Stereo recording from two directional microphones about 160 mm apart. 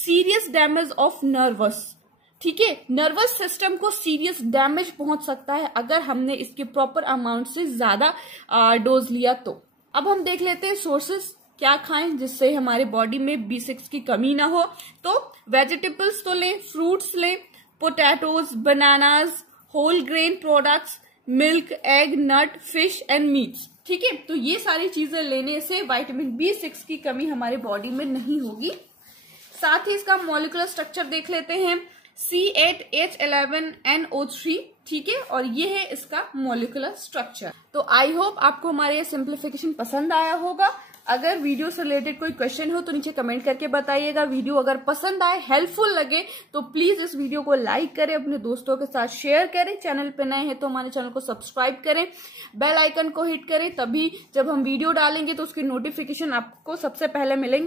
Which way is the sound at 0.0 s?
45° right (ahead or behind).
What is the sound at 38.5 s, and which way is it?
A woman's voice, 40° right (ahead or behind).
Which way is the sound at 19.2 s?
45° right (ahead or behind).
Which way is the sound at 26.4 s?
15° right (ahead or behind).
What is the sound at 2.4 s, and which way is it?
A woman's voice, 35° right (ahead or behind).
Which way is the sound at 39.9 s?
10° right (ahead or behind).